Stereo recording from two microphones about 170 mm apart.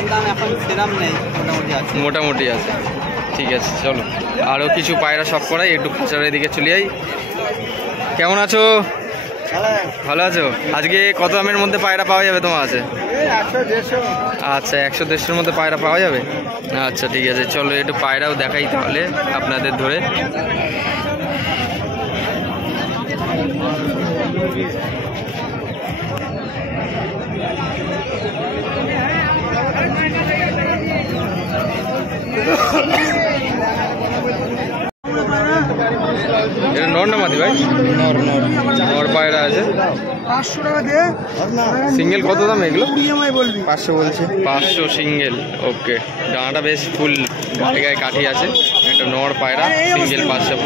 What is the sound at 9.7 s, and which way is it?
A man's voice, 15° right (ahead or behind).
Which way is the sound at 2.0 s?
5° right (ahead or behind).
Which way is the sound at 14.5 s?
15° right (ahead or behind).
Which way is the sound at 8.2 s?
30° right (ahead or behind).